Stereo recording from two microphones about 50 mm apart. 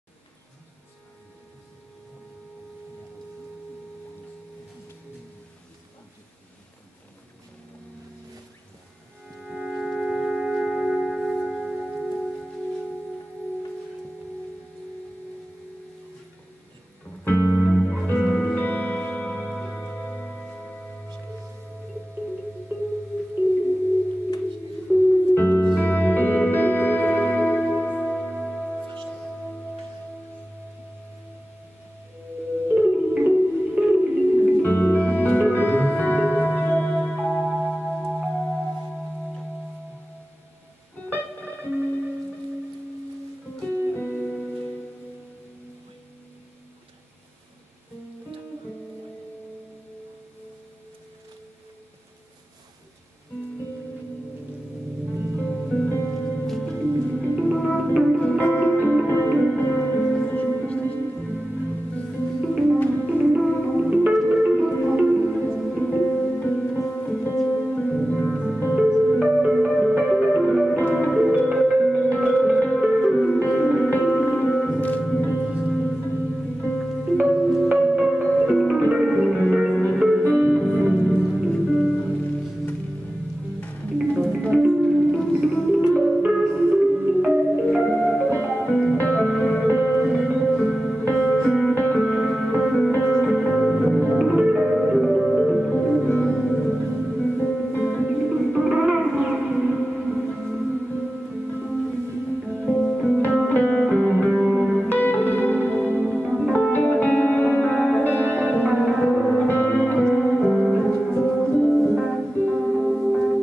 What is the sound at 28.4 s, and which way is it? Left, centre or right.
Music, centre.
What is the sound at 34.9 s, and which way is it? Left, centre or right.
Organ, left.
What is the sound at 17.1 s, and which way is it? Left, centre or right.
Music, centre.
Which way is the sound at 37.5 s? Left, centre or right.
Centre.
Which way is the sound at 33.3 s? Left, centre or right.
Centre.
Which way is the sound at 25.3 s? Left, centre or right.
Left.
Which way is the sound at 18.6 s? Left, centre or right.
Left.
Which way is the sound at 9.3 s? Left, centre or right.
Centre.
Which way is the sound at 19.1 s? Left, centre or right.
Left.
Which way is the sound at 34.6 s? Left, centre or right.
Left.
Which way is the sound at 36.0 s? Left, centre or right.
Left.